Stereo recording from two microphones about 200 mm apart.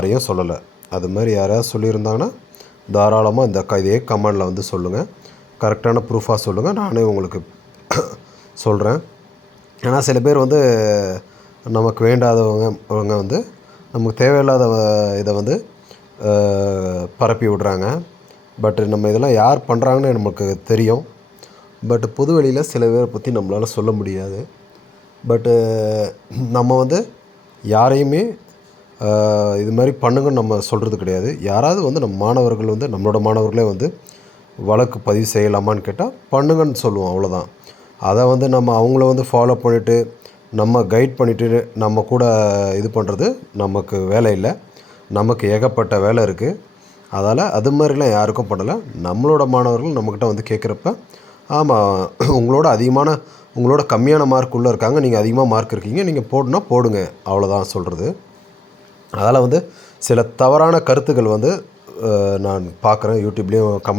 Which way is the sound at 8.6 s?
5° left (ahead or behind).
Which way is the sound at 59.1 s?
Centre (ahead or behind).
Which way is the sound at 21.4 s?
15° right (ahead or behind).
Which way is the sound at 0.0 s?
10° left (ahead or behind).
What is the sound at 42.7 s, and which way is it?
A man's voice, 5° left (ahead or behind).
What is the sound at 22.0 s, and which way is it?
Speech, centre (ahead or behind).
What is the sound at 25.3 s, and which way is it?
Speech, centre (ahead or behind).